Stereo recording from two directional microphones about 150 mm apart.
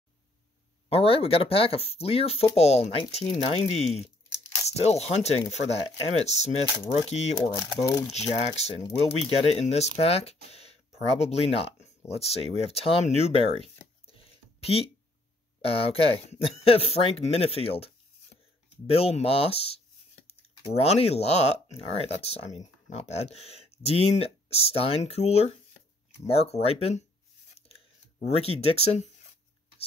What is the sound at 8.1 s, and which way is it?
Speech, 45° left (ahead or behind).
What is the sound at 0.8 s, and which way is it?
Speech, 40° left (ahead or behind).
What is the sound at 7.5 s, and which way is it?
Speech, 20° left (ahead or behind).